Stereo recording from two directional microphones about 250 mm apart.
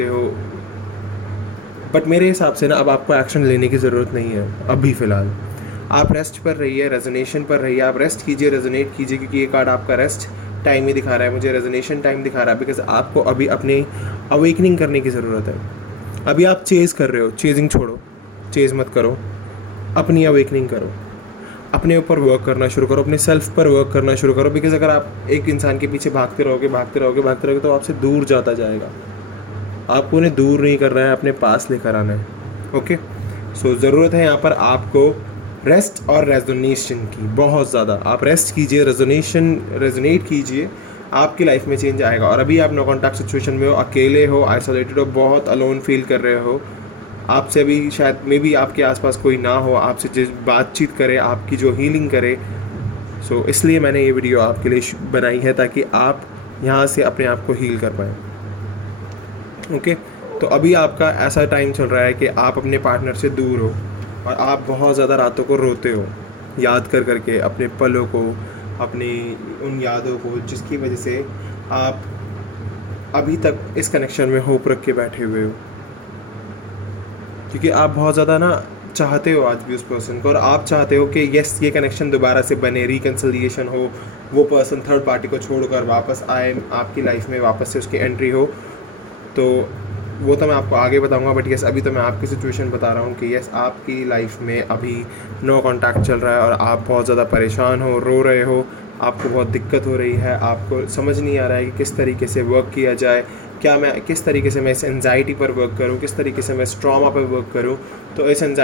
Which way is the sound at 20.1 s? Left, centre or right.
Left.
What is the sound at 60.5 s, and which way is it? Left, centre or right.
Speech, left.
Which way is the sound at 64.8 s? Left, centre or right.
Left.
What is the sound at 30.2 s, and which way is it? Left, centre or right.
Speech, left.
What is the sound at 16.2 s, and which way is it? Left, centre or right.
Speech, left.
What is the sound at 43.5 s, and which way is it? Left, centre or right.
Speech, left.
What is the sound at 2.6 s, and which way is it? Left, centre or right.
Speech, left.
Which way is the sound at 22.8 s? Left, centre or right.
Left.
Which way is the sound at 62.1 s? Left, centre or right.
Left.